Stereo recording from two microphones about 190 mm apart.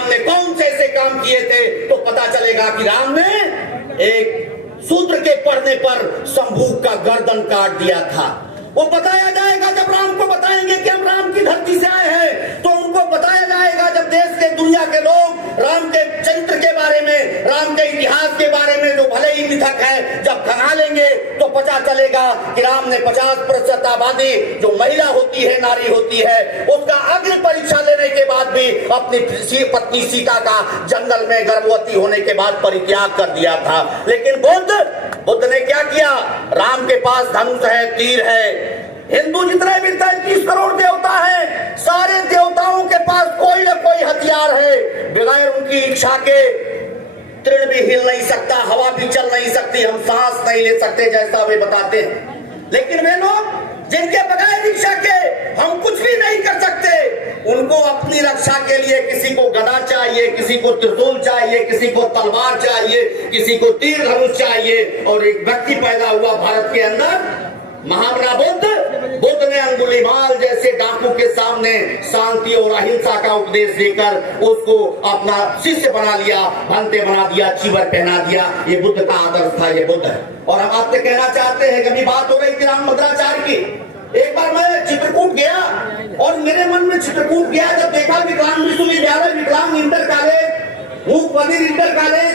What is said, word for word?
कौन से ऐसे काम किए थे तो पता चलेगा कि राम ने एक सूत्र के पढ़ने पर शंभू का गर्दन काट दिया था। वो बताया जाएगा जब राम को बताएंगे कि हम राम की धरती से आए हैं, तो उनको बताया जाएगा जब देश के दुनिया के लोग राम के चरित्र के बारे में, राम के इतिहास के बारे में जो भले ही मिथक है, जब खंगा लेंगे तो पता चलेगा कि राम ने पचास प्रतिशत आबादी जो महिला होती है, नारी होती है, उसका अग्नि परीक्षा लेने के बाद भी अपनी पत्नी सीता का जंगल में गर्भवती होने के बाद परित्याग कर दिया था। लेकिन बुद्ध बुद्ध ने क्या किया? राम के पास धनुष है, तीर है। हिंदू जितने भी तैंतीस करोड़ देवता हैं, सारे देवताओं के पास कोई न कोई हथियार है। बगैर उनकी इच्छा के तृण भी हिल नहीं सकता, हवा भी चल नहीं सकती, हम सांस नहीं ले सकते, जैसा वे बताते हैं। लेकिन वे लोग जिनके बगैर इच्छा के हम कुछ भी नहीं कर सकते, उनको अपनी रक्षा के लिए किसी को गदा चाहिए, किसी को त्रिशूल चाहिए, किसी को तलवार चाहिए, किसी को तीर धनुष चाहिए। और एक व्यक्ति पैदा हुआ भारत के अंदर, महामना बुद्ध। बुद्ध ने अंगुलीमाल जैसे डाकू के सामने शांति और अहिंसा का उपदेश देकर उसको अपना शिष्य बना लिया, भंते बना दिया, चीवर पहना दिया। ये बुद्ध का आदर्श था, ये बुद्ध है। और हम आपसे कहना चाहते हैं, कभी बात हो रही थी राम भद्राचार्य की। एक बार मैं चित्रकूट गया और मेरे मन में चित्रकूट गया, जब देखा विकलांग विश्वविद्यालय, विकलांग इंटर कॉलेज, मूक बधिर इंटर कॉलेज,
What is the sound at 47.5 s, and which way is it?
Speech, 45° left (ahead or behind).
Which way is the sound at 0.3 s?
50° right (ahead or behind).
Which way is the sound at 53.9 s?
50° left (ahead or behind).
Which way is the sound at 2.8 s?
35° right (ahead or behind).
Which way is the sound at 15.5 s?
45° right (ahead or behind).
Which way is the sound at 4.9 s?
40° right (ahead or behind).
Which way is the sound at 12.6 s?
40° right (ahead or behind).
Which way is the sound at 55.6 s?
50° left (ahead or behind).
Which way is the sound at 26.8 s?
30° right (ahead or behind).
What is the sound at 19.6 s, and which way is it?
A man's voice, 40° right (ahead or behind).